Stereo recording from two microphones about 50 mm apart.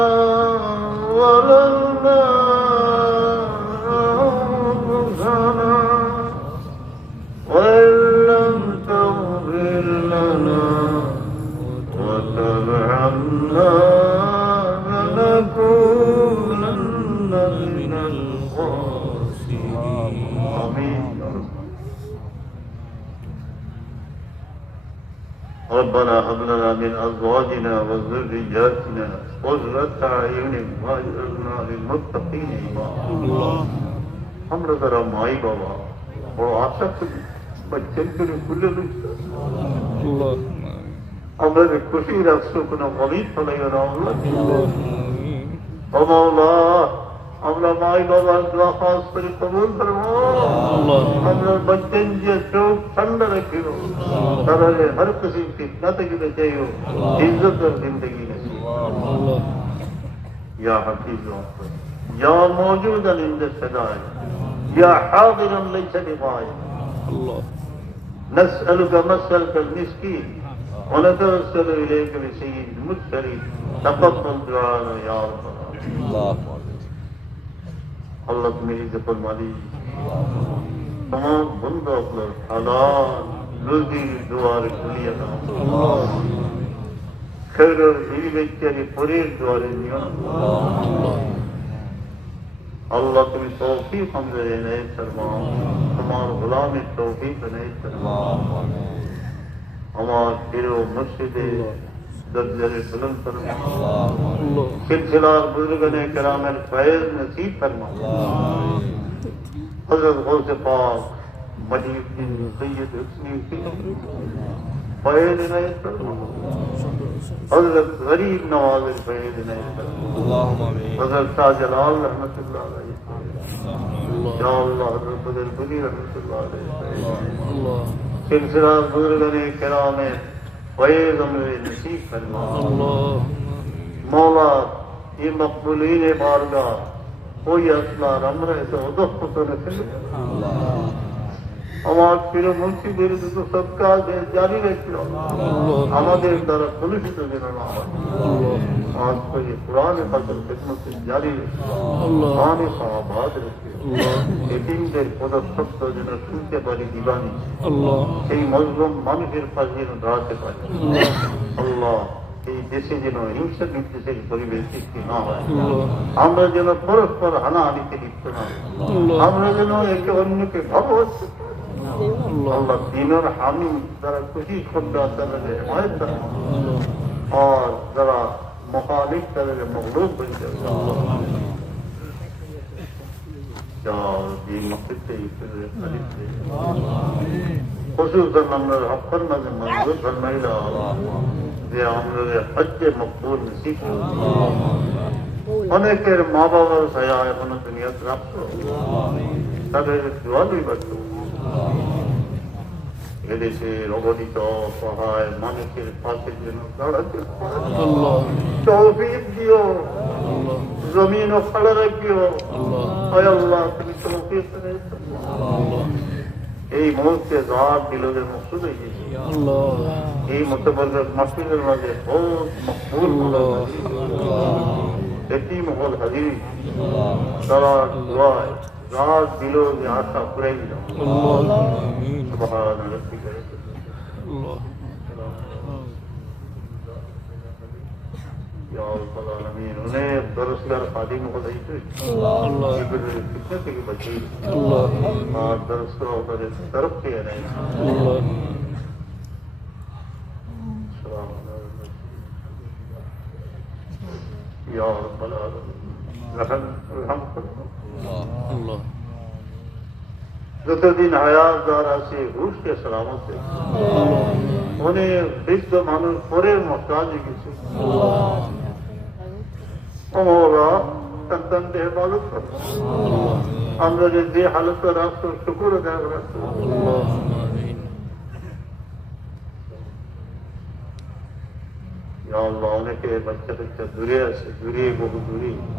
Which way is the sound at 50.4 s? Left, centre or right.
Centre.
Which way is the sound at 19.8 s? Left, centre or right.
Right.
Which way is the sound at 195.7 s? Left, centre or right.
Right.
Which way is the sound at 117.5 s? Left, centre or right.
Right.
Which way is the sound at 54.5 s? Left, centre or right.
Right.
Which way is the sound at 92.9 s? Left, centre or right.
Right.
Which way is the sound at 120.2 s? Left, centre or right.
Centre.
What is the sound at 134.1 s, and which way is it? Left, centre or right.
A man's voice, right.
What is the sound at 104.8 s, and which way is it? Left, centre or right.
A man's voice, right.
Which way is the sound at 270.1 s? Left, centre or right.
Right.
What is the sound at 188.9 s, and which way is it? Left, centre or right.
A man's voice, right.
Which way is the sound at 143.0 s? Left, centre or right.
Right.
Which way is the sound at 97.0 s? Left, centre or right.
Right.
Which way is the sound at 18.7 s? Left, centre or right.
Right.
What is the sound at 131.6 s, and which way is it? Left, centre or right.
A man's voice, right.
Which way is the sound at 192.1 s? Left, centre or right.
Right.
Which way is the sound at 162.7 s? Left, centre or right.
Right.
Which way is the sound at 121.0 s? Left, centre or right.
Right.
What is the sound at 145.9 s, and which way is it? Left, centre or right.
A man's voice, right.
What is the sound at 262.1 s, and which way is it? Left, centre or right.
A man's voice, right.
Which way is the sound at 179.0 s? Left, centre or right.
Right.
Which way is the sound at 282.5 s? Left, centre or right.
Right.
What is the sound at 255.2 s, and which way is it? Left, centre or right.
A man's voice, right.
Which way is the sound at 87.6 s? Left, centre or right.
Right.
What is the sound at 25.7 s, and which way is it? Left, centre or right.
A man's voice, right.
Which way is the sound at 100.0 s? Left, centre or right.
Right.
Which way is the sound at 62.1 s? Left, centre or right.
Right.